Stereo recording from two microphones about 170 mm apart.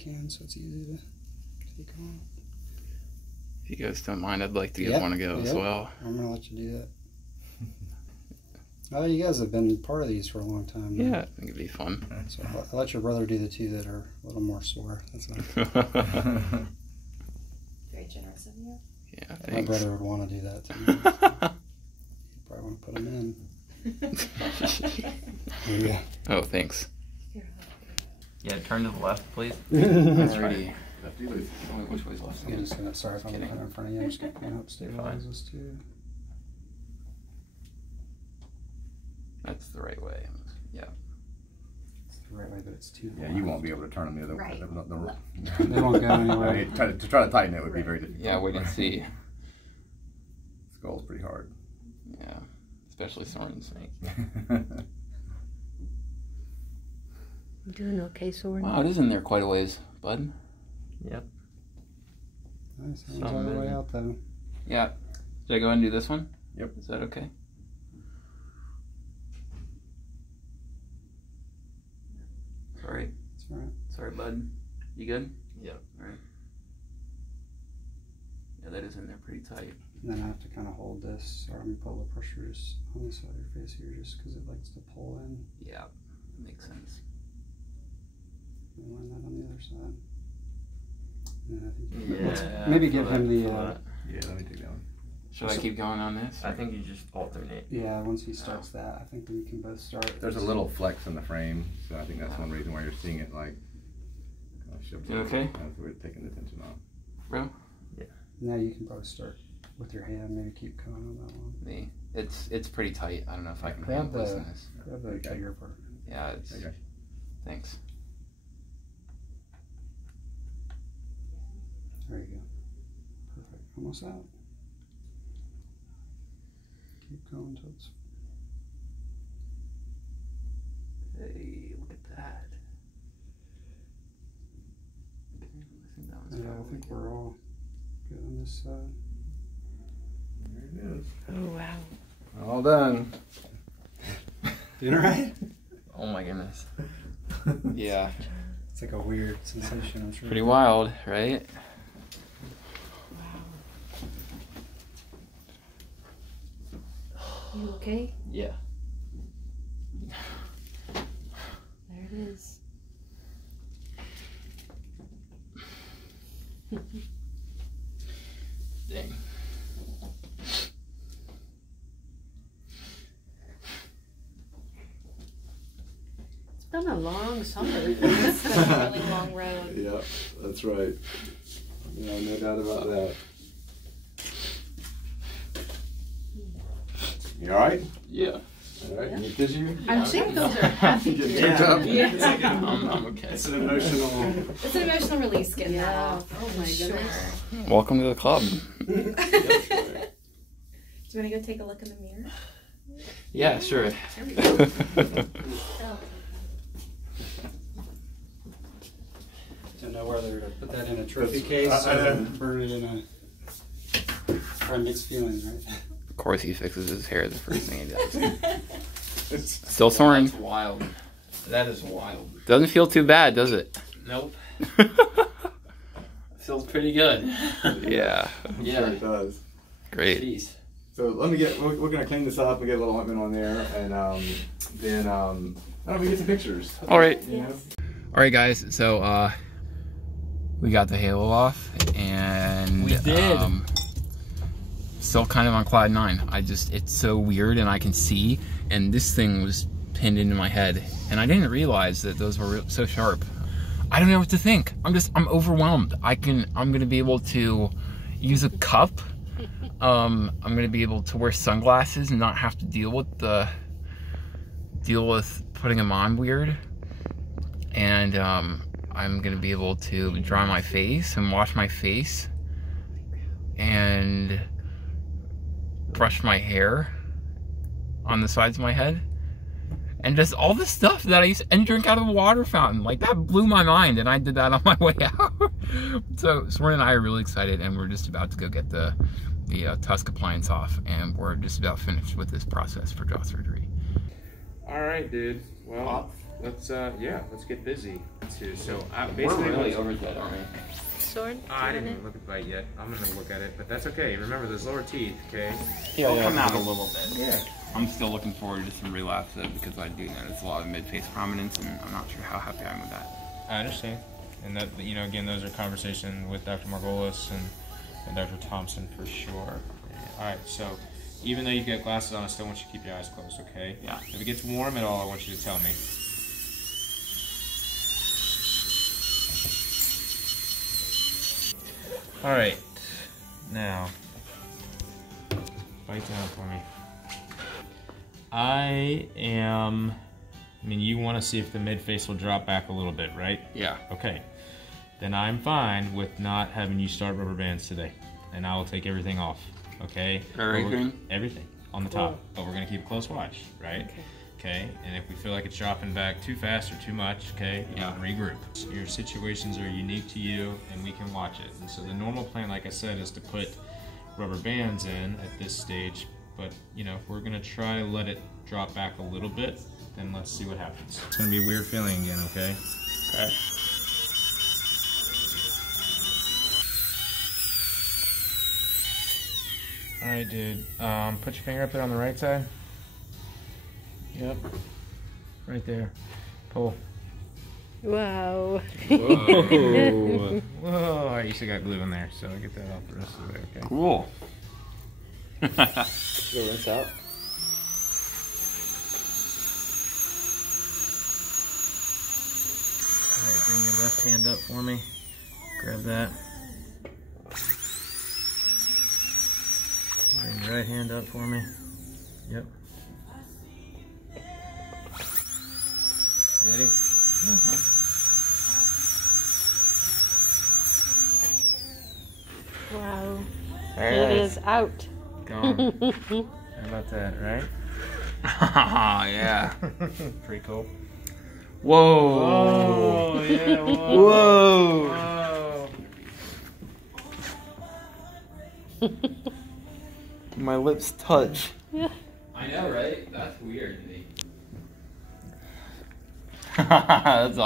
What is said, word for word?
can, so it's easy to take off. If you guys don't mind, I'd like to get yep, one to go yep. as well. I'm gonna let you do that. Oh, you guys have been part of these for a long time. Yeah, I think it'd be fun. So I'll, I'll let your brother do the two that are a little more sore. That's nice. Very generous of you. Yeah, thanks. My brother would want to do that too. So you'd probably want to put him in. Yeah. Oh, thanks. Yeah, turn to the left, please. That's right. Which way's left? I'm just gonna. Sorry if I'm in front of you. I'm just gonna help stabilize this too. That's the right way. Yeah. It's the right way, but it's too long. Yeah, you won't be able to turn them the other way. Right. The, the, they won't go anywhere. Try to, to try to tighten it would be very difficult. Yeah, wait and see. Skull's pretty hard. Yeah, especially Soren Snake. You doing okay, Soren? Wow, it is in there quite a ways, bud. Yep. Nice. Sounds all the way out, though. Yeah. Should I go ahead and do this one? Yep. Is that okay? Sorry. That's all right. Sorry, bud. You good? Yeah. All right. Yeah, that is in there pretty tight. And then I have to kind of hold this, or I'm going to pull the pressure just on the side of your face here, just because it likes to pull in. Yeah, that makes sense. And line that on the other side. Yeah, I think you yeah, maybe give him the. Uh, yeah, let me take that one. Should so, I keep going on this? I think you just alternate. Yeah, once he starts oh. that, I think we can both start. There's a little flex in the frame, so I think that's one reason why you're seeing it like. You okay? That's where it's taking the tension off. Bro? Yeah. Now you can probably start with your hand. Maybe keep going on that one. Me? It's it's pretty tight. I don't know if I can grab the this. grab the okay. trigger part. Yeah. It's. Okay. Thanks. There you go. Perfect. Almost out. Keep going until it's. Hey, look at that. Okay, I think, that yeah, I think we're all good on this side. There it is. Oh, wow. All done. Doing all right? Oh, my goodness. Yeah. It's like a weird sensation, I'm sure. Pretty wild, right? You okay? Yeah. There it is. Dang. It's been a long summer. It's been a really long road. Yeah, that's right. Yeah, no doubt about that. You all right? Yeah. All right. Yeah. Any tissue? I'm sure those are happy. Yeah. Yeah. Yeah. I'm, I'm okay. It's an emotional. It's an emotional release. Getting yeah. that off. Oh my sure. goodness. Welcome to the club. Do you want to go take a look in the mirror? Yeah, sure. There we go. Don't know whether to put that in a trophy case or burn it in a. Or mixed feelings, right? Of course, he fixes his hair the first thing he does. It's still Soren. That's wild. That is wild. Doesn't feel too bad, does it? Nope. Feels pretty good. Yeah. I'm yeah. Sure it does. Great. Jeez. So let me get, we're, we're going to clean this up and get a little ointment on there, and um, then um, I don't know, we get some pictures. All right. You know? All right, guys. So uh, we got the halo off, and we did. Um, still kind of on quad nine. I just, it's so weird, and I can see, and this thing was pinned into my head, and I didn't realize that those were so sharp. I don't know what to think. I'm just, I'm overwhelmed. I can, I'm going to be able to use a cup. Um, I'm going to be able to wear sunglasses and not have to deal with the, deal with putting them on weird. And, um, I'm going to be able to dry my face and wash my face and brush my hair on the sides of my head. And just all the stuff that I used to, and drink out of a water fountain. Like, that blew my mind, and I did that on my way out. So, Soren and I are really excited, and we're just about to go get the, the uh, tusk appliance off, and we're just about finished with this process for jaw surgery. All right, dude. Well, Pop. let's, uh, yeah, let's get busy. Too. So, uh, basically, we're really over that, aren't we? Soren? Oh, I didn't even look at the bite yet. I'm gonna look at it, but that's okay. Remember, there's lower teeth, okay? Yeah, They'll yeah, come out a little bit. Yeah. I'm still looking forward to some relapse though, because I do notice a lot of mid-face prominence, and I'm not sure how happy I am with that. I understand, and that, you know, again, those are conversations with Doctor Margolis and, and Doctor Thompson for sure. All right, so even though you get glasses on, I still want you to keep your eyes closed, okay? Yeah. If it gets warm at all, I want you to tell me. All right, now bite down for me. I am, I mean, you want to see if the mid-face will drop back a little bit, right? Yeah. Okay. Then I'm fine with not having you start rubber bands today. And I will take everything off, okay? Everything? Everything on the top. Cool. But we're going to keep a close watch, right? Okay. Okay, and if we feel like it's dropping back too fast or too much, okay, yeah. regroup. Your situations are unique to you, and we can watch it. And so the normal plan, like I said, is to put rubber bands in at this stage. But, you know, if we're going to try to let it drop back a little bit, then let's see what happens. It's going to be a weird feeling again, okay? Okay. All right, dude. Um, put your finger up there on the right side. Yep. Right there. Pull. Wow. Whoa. Whoa. All right, you still got glue in there, so I'll get that off the rest of it, okay? Cool. Go rinse out. Alright, bring your left hand up for me. Grab that. Bring your right hand up for me. Yep. Ready? Uh-huh. Wow. Right. It is out. Gone. How about that, right? Yeah. Pretty cool. Whoa. Whoa, yeah, whoa. Whoa. My lips touch. Yeah. I know, right? That's weird to me. That's awesome.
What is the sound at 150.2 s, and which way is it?
Speech, 40° left (ahead or behind).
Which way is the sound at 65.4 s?
35° left (ahead or behind).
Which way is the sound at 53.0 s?
30° left (ahead or behind).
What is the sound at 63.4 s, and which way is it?
Speech, 40° right (ahead or behind).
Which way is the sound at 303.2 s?
20° right (ahead or behind).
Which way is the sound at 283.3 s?
15° left (ahead or behind).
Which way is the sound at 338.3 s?
5° right (ahead or behind).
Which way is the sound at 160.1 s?
10° left (ahead or behind).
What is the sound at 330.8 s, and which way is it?
Music, 10° left (ahead or behind).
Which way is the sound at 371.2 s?
20° left (ahead or behind).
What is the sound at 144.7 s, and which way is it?
Speech, 50° right (ahead or behind).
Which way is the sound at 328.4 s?
10° left (ahead or behind).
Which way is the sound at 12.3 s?
30° left (ahead or behind).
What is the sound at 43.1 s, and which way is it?
Speech, 15° right (ahead or behind).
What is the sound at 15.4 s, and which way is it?
Speech, 5° left (ahead or behind).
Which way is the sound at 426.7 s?
15° right (ahead or behind).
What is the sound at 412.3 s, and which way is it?
Speech, 15° left (ahead or behind).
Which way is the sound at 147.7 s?
50° left (ahead or behind).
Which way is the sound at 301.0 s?
Centre (ahead or behind).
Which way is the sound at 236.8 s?
Centre (ahead or behind).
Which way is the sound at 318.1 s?
10° left (ahead or behind).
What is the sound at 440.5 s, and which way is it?
Speech, centre (ahead or behind).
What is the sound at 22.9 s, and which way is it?
Speech, 30° left (ahead or behind).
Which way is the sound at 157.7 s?
70° right (ahead or behind).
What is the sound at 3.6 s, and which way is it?
Speech, centre (ahead or behind).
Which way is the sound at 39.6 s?
25° left (ahead or behind).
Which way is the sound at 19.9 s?
30° left (ahead or behind).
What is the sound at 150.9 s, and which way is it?
Speech, 15° left (ahead or behind).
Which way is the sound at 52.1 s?
40° left (ahead or behind).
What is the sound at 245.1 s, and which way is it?
Speech, 5° left (ahead or behind).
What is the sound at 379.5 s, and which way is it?
Speech, 5° left (ahead or behind).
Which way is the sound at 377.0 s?
5° left (ahead or behind).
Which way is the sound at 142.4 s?
15° right (ahead or behind).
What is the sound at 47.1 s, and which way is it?
Speech, 10° right (ahead or behind).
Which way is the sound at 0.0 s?
30° left (ahead or behind).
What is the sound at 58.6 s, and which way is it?
Speech, 35° left (ahead or behind).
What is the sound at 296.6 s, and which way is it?
Speech, 5° right (ahead or behind).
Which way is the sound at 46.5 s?
15° right (ahead or behind).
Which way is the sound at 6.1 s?
30° left (ahead or behind).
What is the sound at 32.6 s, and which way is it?
Speech, 35° right (ahead or behind).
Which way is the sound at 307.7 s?
15° left (ahead or behind).